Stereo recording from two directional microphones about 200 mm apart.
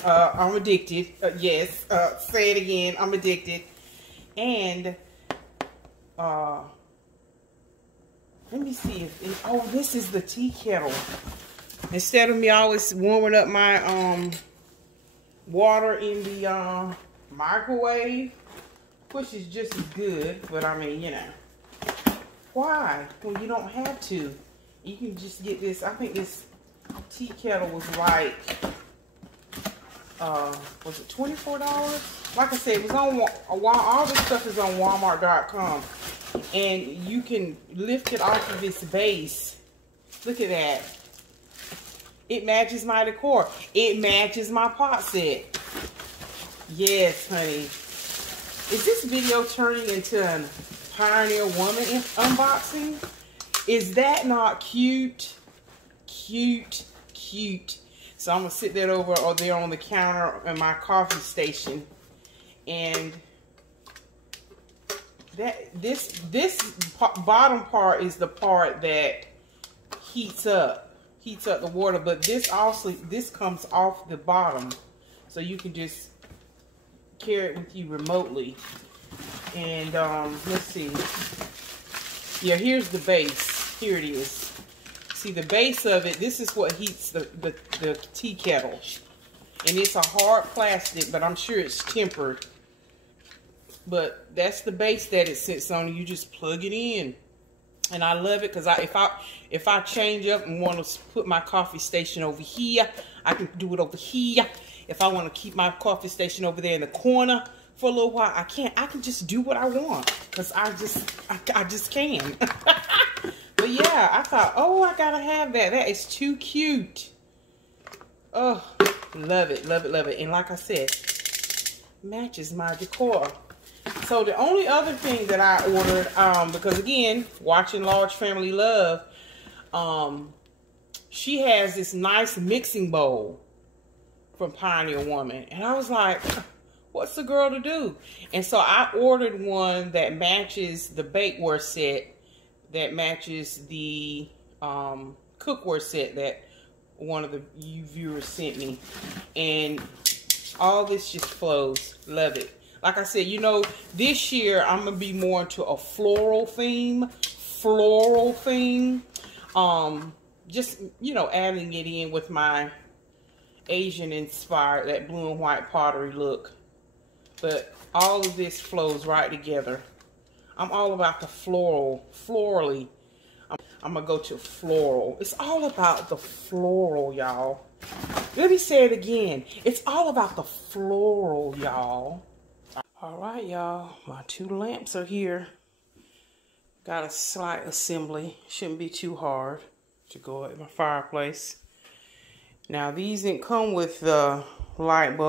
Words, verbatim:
Uh, I'm addicted. Uh, yes. Uh, say it again. I'm addicted. And uh, let me see if it, oh, this is the tea kettle. Instead of me always warming up my um water in the uh, microwave, which is just as good, but I mean, you know, why? Well, you don't have to. You can just get this. I think this tea kettle was like, uh, was it twenty-four dollars? Like I said, it was on Walmart. All this stuff is on Walmart dot com, and you can lift it off of its base. Look at that. It matches my decor. It matches my pot set. Yes, honey. Is this video turning into a Pioneer Woman unboxing? Is that not cute? Cute, cute. So I'm going to sit that over or there on the counter in my coffee station. And that this this bottom part is the part that heats up. Heats up the water, but this also this comes off the bottom, so you can just carry it with you remotely. And um, let's see. Yeah, here's the base. Here it is. See the base of it. This is what heats the the, the tea kettle, and it's a hard plastic, but I'm sure it's tempered. But that's the base that it sits on. You just plug it in. And I love it because I, if I if I change up and want to put my coffee station over here, I can do it over here. If I want to keep my coffee station over there in the corner for a little while, I can't. I can just do what I want because I just I, I just can. But yeah, I thought, oh, I gotta have that. That is too cute. Oh, love it, love it, love it. And like I said, matches my decor. So the only other thing that I ordered, um, because again, watching Large Family Love, um, she has this nice mixing bowl from Pioneer Woman. And I was like, what's the girl to do? And so I ordered one that matches the bakeware set, that matches the um, cookware set that one of the you viewers sent me. And all this just flows. Love it. Like I said, you know, this year I'm going to be more into a floral theme. Floral theme. Um, just, you know, adding it in with my Asian inspired, that blue and white pottery look. But all of this flows right together. I'm all about the floral, florally. I'm, I'm going to go to floral. It's all about the floral, y'all. Let me say it again. It's all about the floral, y'all. All right, y'all, my two lamps are here. Got a slight assembly. Shouldn't be too hard to go at my fireplace. Now, these didn't come with the light bulb.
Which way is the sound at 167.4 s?
30° right (ahead or behind).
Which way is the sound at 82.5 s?
30° right (ahead or behind).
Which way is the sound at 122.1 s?
35° right (ahead or behind).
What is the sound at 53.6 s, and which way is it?
Speech, 30° right (ahead or behind).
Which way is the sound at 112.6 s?
30° right (ahead or behind).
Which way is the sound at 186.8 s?
Centre (ahead or behind).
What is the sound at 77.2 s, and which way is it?
Speech, 30° right (ahead or behind).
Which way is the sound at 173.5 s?
30° right (ahead or behind).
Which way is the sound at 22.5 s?
30° right (ahead or behind).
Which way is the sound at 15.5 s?
40° right (ahead or behind).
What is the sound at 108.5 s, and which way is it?
A woman's voice, 35° right (ahead or behind).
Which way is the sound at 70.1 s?
30° right (ahead or behind).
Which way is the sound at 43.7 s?
30° right (ahead or behind).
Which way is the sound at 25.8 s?
30° right (ahead or behind).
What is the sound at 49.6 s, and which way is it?
Speech, 30° right (ahead or behind).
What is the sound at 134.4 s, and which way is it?
Speech, 30° right (ahead or behind).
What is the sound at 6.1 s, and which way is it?
Speech, 30° right (ahead or behind).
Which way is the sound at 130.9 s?
30° right (ahead or behind).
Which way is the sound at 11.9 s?
35° right (ahead or behind).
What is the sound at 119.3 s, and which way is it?
A woman's voice, 35° right (ahead or behind).